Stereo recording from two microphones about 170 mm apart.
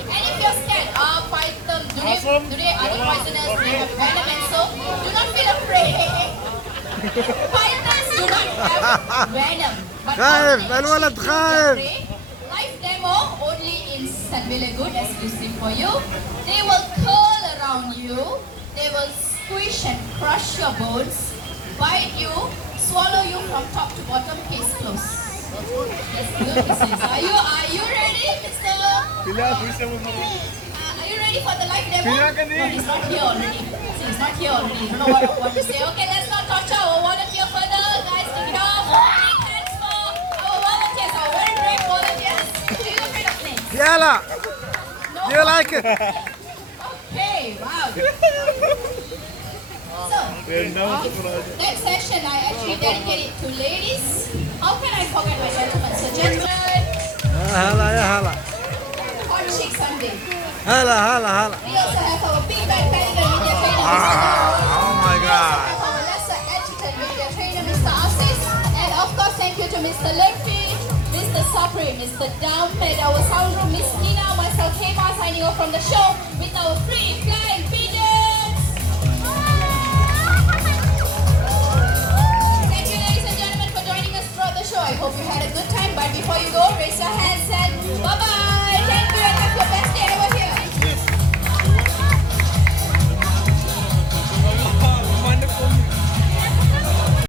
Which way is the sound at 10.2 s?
20° left (ahead or behind).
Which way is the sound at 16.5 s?
20° right (ahead or behind).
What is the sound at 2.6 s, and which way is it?
Speech, 20° right (ahead or behind).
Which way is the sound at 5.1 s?
20° right (ahead or behind).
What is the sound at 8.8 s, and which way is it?
Speech, 15° left (ahead or behind).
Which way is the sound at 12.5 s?
20° right (ahead or behind).